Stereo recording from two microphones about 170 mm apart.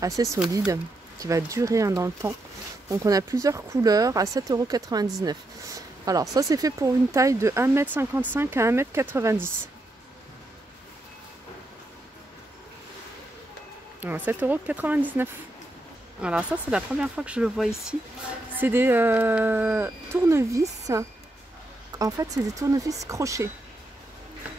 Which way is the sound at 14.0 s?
10° right (ahead or behind).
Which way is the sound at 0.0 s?
20° right (ahead or behind).